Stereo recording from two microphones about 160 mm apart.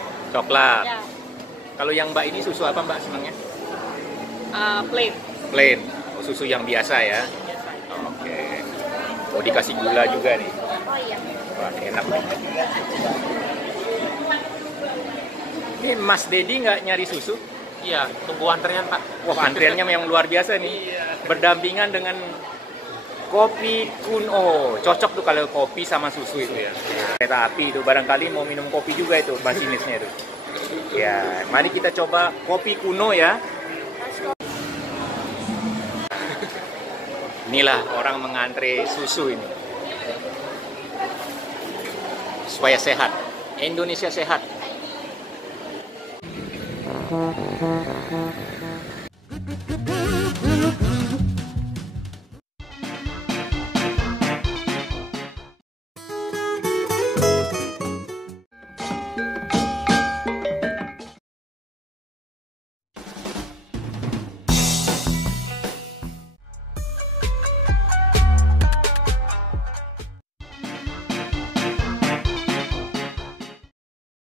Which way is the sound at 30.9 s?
15° left (ahead or behind).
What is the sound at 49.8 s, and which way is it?
Music, centre (ahead or behind).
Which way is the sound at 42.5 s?
Centre (ahead or behind).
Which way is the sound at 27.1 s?
15° left (ahead or behind).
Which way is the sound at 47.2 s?
Centre (ahead or behind).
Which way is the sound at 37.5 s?
5° left (ahead or behind).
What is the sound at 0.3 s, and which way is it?
Speech, 10° left (ahead or behind).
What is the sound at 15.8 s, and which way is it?
Speech, 15° left (ahead or behind).